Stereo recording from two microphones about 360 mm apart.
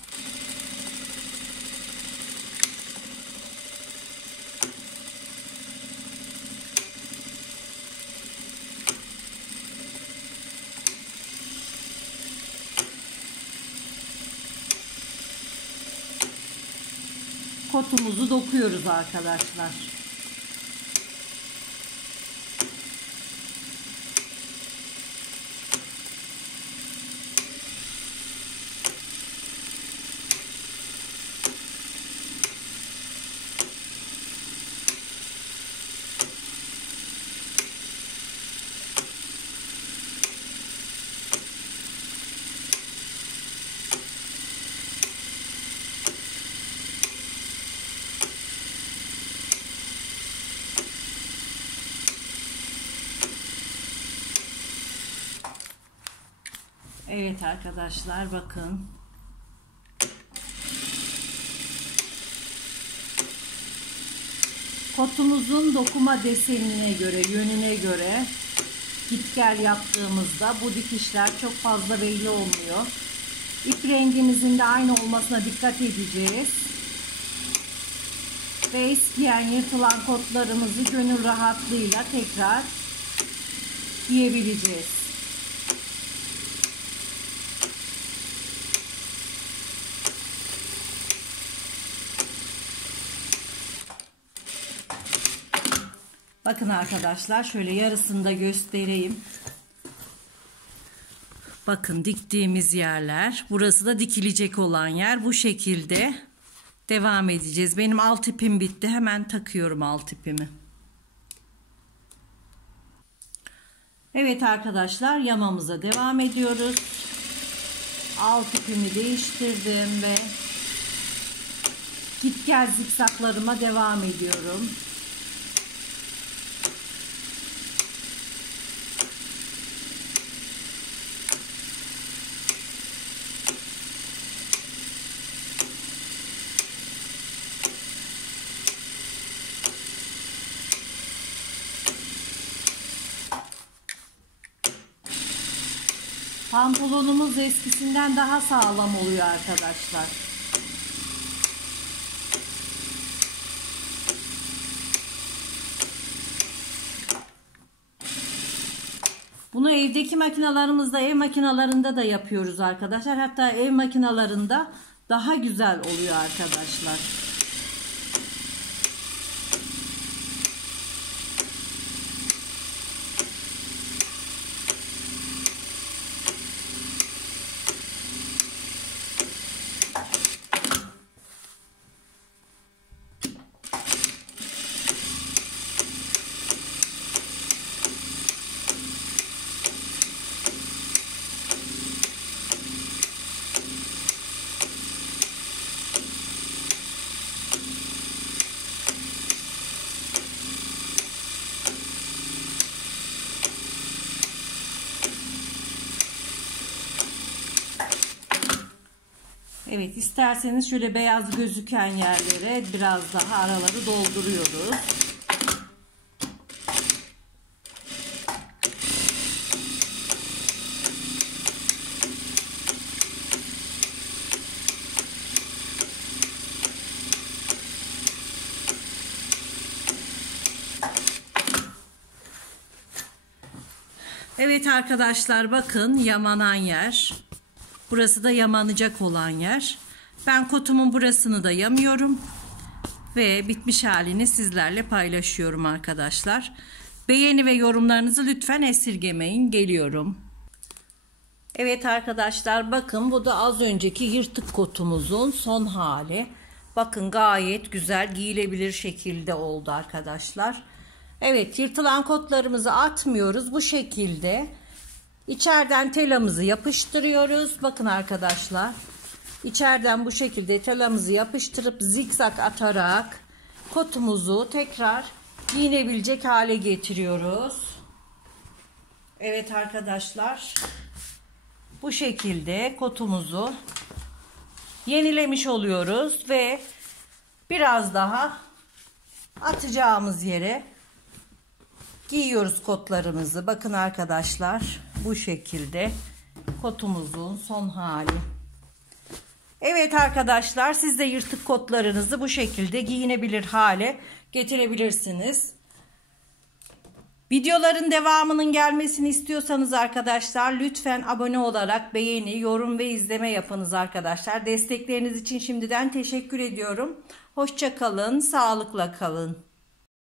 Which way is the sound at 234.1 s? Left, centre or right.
Right.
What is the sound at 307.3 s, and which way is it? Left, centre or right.
Speech, centre.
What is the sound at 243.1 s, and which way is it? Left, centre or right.
Speech, right.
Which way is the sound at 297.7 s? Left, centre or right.
Centre.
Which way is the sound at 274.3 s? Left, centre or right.
Centre.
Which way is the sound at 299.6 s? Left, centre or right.
Centre.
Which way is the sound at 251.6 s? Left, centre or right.
Centre.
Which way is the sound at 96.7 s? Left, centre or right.
Right.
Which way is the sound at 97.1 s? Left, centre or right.
Right.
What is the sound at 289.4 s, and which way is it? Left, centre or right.
A woman's voice, centre.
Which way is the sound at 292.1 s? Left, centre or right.
Centre.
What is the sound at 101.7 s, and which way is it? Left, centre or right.
Speech, right.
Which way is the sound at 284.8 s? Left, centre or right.
Centre.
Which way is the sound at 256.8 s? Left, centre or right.
Centre.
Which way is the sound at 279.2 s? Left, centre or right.
Right.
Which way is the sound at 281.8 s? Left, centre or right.
Centre.